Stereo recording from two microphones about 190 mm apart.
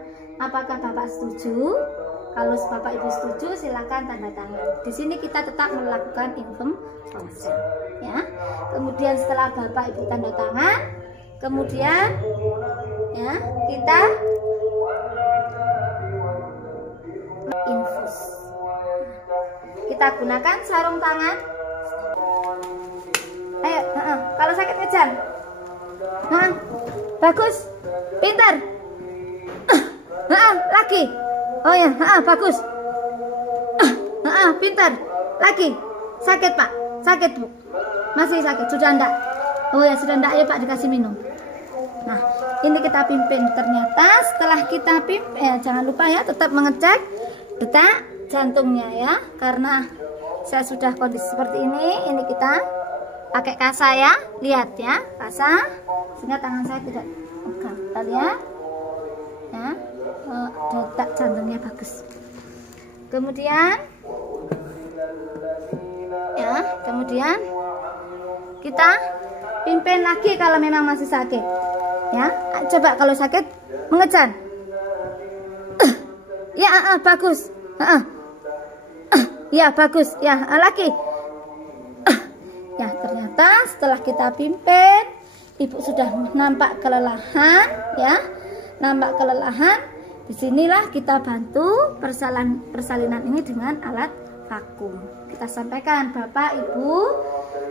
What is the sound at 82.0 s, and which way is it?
Cough, 10° right (ahead or behind).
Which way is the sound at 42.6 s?
20° right (ahead or behind).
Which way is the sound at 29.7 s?
20° right (ahead or behind).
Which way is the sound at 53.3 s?
5° right (ahead or behind).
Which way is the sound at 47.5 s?
35° right (ahead or behind).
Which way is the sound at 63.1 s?
10° left (ahead or behind).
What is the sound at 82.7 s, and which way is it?
A woman's voice, 15° right (ahead or behind).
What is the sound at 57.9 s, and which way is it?
A woman's voice, 10° right (ahead or behind).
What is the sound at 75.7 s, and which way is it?
Cough, 15° right (ahead or behind).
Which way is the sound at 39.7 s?
30° right (ahead or behind).